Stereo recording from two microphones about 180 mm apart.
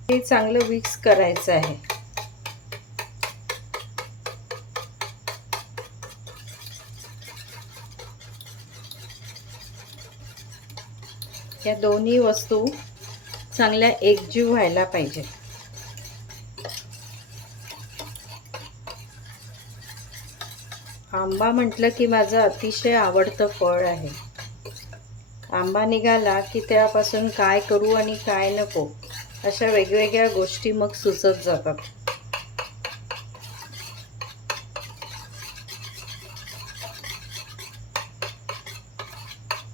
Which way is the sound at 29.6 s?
55° left (ahead or behind).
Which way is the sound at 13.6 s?
60° left (ahead or behind).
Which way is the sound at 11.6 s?
55° left (ahead or behind).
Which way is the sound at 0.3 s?
55° left (ahead or behind).